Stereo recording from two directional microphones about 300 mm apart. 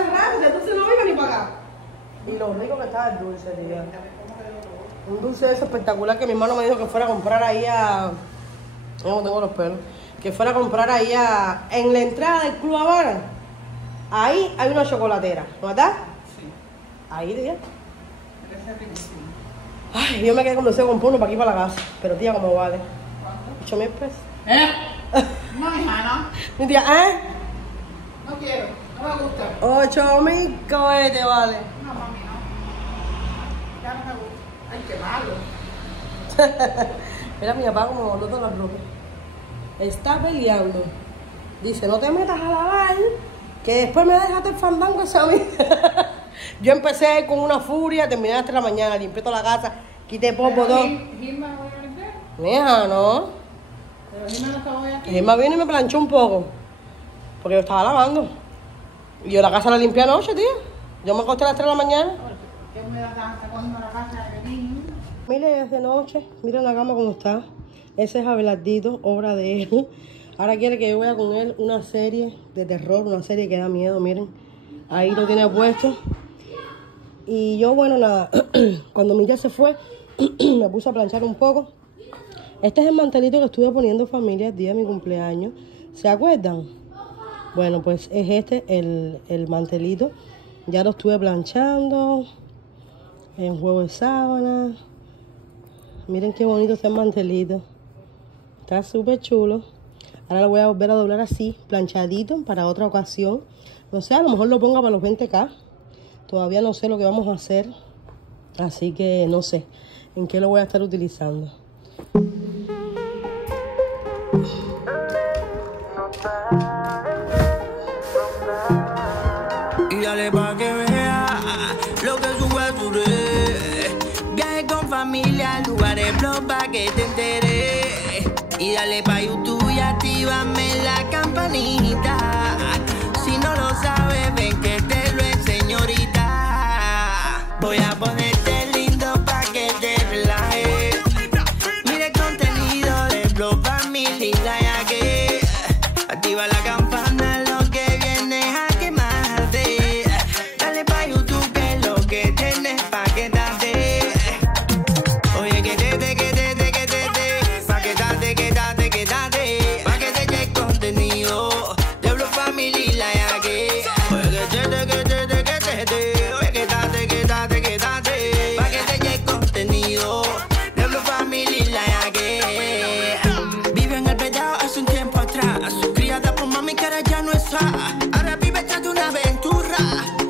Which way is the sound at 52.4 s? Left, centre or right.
Centre.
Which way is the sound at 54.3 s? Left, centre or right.
Centre.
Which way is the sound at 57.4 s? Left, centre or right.
Centre.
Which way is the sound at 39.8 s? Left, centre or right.
Centre.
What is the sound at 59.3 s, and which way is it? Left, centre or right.
A woman's voice, centre.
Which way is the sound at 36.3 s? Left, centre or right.
Centre.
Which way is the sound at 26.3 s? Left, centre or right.
Centre.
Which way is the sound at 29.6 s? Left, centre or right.
Centre.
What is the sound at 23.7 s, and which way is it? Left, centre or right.
A woman's voice, centre.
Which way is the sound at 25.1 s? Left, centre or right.
Centre.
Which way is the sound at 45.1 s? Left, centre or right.
Centre.